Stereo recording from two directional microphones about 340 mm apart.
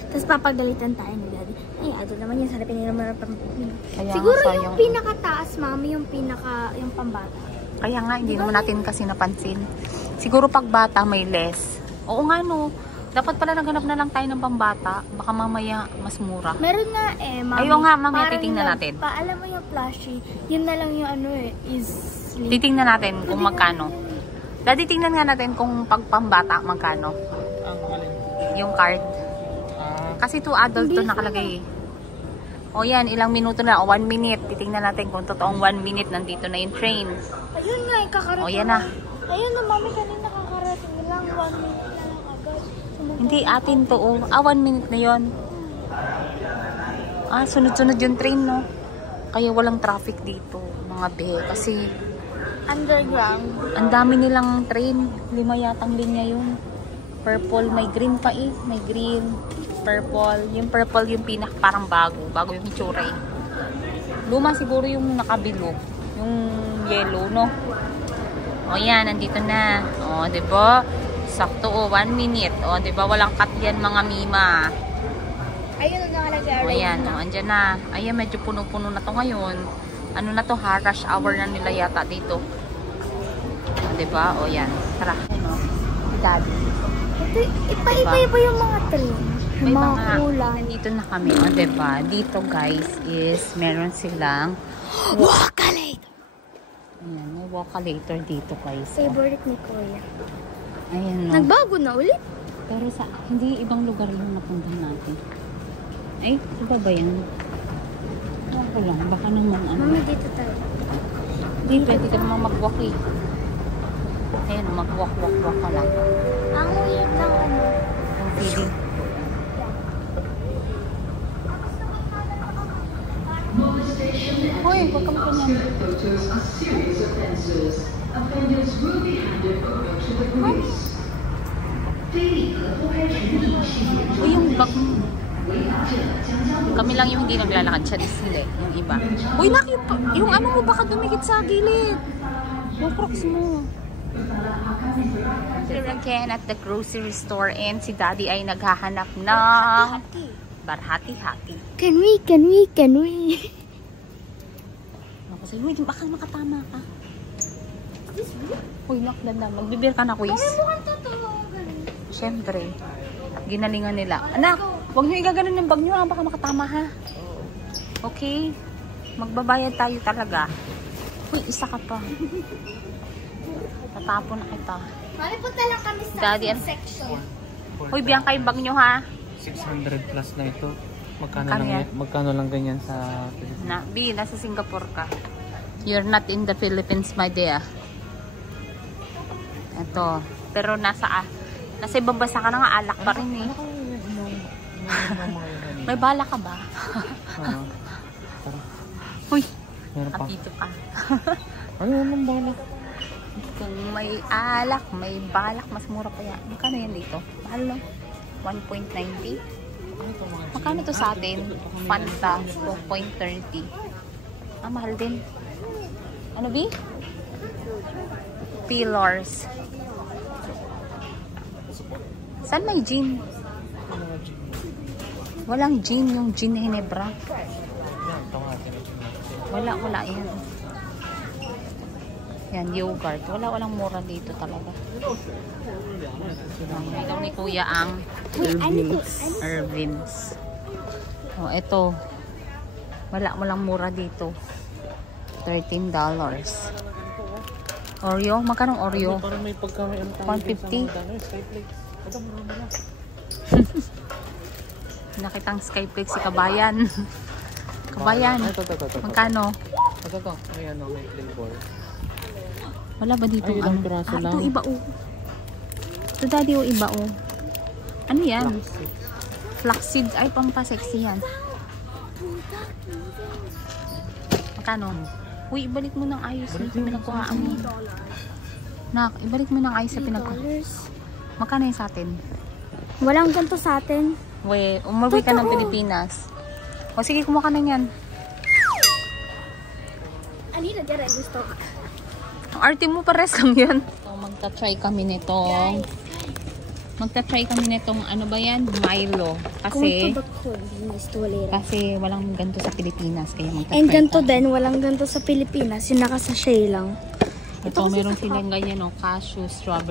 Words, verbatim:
Tapos papagalitan tayo ni Daddy. Ay, ado naman yung sarapin nila mga pang... Siguro yung pinakataas, mami, yung pinaka, yung pambata. Kaya nga, hindi naman natin kasi napansin. Siguro pag bata may less. Oo nga no, dapat pala naghanap na lang tayo ng pambata. Baka mamaya mas mura. Meron nga eh, mami. Ayun nga, mamaya titingnan natin. Pa, alam mo yung plushie, yun na lang yung ano eh, is... Titingnan natin kung magkano. Daddy, tingnan nga natin kung pag pambata magkano. Yung card. Kasi to adult to nakalagay eh. O yan, ilang minuto na. O one minute. Titingnan natin kung totoong one minute nandito na yung train. Ayun nga, kakarating. O yan na. Ayun na, mami, kanina kakarating lang. One minute na lang agad. Hindi, atin to. Oh. Ah, one minute na yon. Ah, sunod-sunod yung train, no? Kaya walang traffic dito, mga be. Kasi underground. Ang dami nilang train. Lima yatang linya yun. Purple, may green pa eh. May green. Purple. Yung purple yung pinak parang bago. Bago yung itsura eh. Luma siguro yung nakabilog. Yung yellow, no? O yan, nandito na. O, diba? Sakto o, one minute. O, diba? Walang cut yan mga mima. Ayun ang nakalagay. O yan, o, andyan na. Ayan, medyo puno-puno na to ngayon. Ano na to ha? Rush hour na nila yata dito. O, diba? O yan. Tara. Ano? Daddy. Ipa-ipa-ipa yung mga train. May mga, mga kulay. Nandito na kami, o, diba? Dito guys is meron silang walkalator. Ayan, may walkalator dito guys. Favorite ni Kuya. Ayan, no? Nagbago na ulit? Pero sa, hindi ibang lugar yung napunta natin. Ay, iba ba yan? Ako lang, baka naman ano. Mami, dito tayo. Hindi, pwede ka naman mag-walk eh. Ayan, mag-walk-walk-walk ka lang. Ang weird lang ano. Ang feeling. Hoy, huwag ka makanyan. Uy, yung bag mo. Kami lang yung hindi naglalakad siya sila eh, yung iba. Uy, Naki, yung ano mo baka dumikit sa gilid. Yung crocs mo. Here again at the grocery store and si Daddy ay naghahanap ng barhati-hati. Can we, can we, can we? Ako sa'yo, uy, baka makatama ka. Uy, naklan na. Magbibir ka na, quiz. Siyempre. Ginalingan nila. Anak, huwag nyo igaganon yung bag nyo ha. Baka makatama ha. Okay? Magbabayad tayo talaga. Uy, isa ka pa. Tatapon na kita. Mami, punta lang kami sa Daddy, section. Uy, biyan kayong bag nyo ha. six hundred plus na ito. Magkano, lang, yan? magkano lang ganyan sa Pilipinas? Na, B, nasa Singapore ka. You're not in the Philippines, my dear. Ito. Pero nasa, nasa ibang bansa ka na nga, alak pa rin eh. May bala ka ba? Uy, kapito ka. Ano naman bala? Kung may alak, may balak, mas mura pa yan. Magkano yan dito? Mahal lang. one point nine zero. Magkano to sa atin? Fanta, two point three zero. Ah, mahal din. Ano, B? Pillars. Saan may gin? Walang gin, yung gin Ginebra. Wala, wala yan. Yan, yogurt. Wala, walang mura dito talaga. Ito ni Kuya ang Irvins. Irvins. O, ito. Wala, walang mura dito. thirteen dollars. Oreo? Magkano Oreo? one fifty. Nakitang Skyflix si Kabayan. Kabayan. Magkano? Ito to. May ano, may flavor. Wala ba dito? Ay, ano? Ah, ito iba o. Ito daddy o iba o. Ano yan? Flaxseed. Ay, pampasexy yan. Magkano? Uy, ibalik mo ng ayos sa pinagkuhaan mo. Nak, ibalik mo ng ayos sa pinagkuhaan. Magkano yung sa atin? Walang ganito sa atin. Uy, umuwi ka ng Pilipinas. O sige, kumuha ka na yan. I need to get a new stock. Ang arte mo pares lang yan. So, magta-try kami nito. Magta-try kami nitong ano ba yan? Milo. Kasi kasi walang ganito sa Pilipinas. Kaya magta-try. And ganito din, walang ganito sa Pilipinas. Yung nakasashay lang. Ito, ito meron silang ganyan, no? Cashew, strawberry.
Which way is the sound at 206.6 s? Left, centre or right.
Centre.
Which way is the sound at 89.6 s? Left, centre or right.
Centre.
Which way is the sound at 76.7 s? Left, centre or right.
Centre.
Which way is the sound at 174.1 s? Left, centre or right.
Centre.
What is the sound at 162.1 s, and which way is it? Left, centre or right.
A woman's voice, centre.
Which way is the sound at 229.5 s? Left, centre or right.
Centre.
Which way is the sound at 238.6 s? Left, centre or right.
Centre.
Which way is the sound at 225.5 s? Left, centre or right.
Centre.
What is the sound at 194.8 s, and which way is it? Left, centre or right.
Speech, centre.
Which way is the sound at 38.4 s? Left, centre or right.
Centre.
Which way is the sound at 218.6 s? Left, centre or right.
Centre.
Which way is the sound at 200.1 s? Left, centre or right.
Centre.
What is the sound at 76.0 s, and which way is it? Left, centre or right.
A woman's voice, centre.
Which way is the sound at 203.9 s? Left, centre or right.
Centre.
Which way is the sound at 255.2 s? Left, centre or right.
Centre.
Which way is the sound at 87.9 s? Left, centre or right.
Centre.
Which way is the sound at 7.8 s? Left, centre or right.
Centre.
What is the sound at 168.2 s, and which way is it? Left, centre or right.
A woman's voice, centre.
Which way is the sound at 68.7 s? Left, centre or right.
Centre.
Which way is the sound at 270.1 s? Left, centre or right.
Left.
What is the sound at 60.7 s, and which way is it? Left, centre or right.
Speech, centre.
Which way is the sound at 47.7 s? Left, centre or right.
Centre.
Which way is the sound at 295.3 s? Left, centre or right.
Centre.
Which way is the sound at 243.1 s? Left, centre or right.
Centre.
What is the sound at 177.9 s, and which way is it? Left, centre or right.
A woman's voice, centre.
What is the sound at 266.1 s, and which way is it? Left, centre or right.
A woman's voice, centre.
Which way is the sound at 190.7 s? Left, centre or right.
Centre.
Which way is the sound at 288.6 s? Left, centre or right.
Centre.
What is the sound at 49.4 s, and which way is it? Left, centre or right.
A woman's voice, centre.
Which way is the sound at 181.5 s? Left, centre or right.
Centre.